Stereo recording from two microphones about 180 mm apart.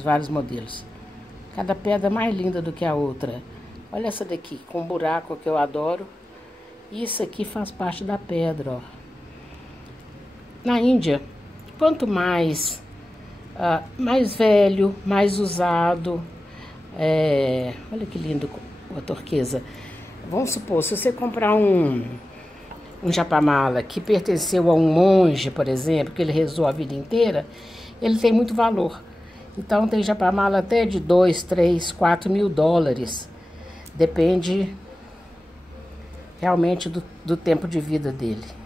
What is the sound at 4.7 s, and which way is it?
A woman's voice, 10° left (ahead or behind).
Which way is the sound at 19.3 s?
Centre (ahead or behind).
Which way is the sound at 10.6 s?
Centre (ahead or behind).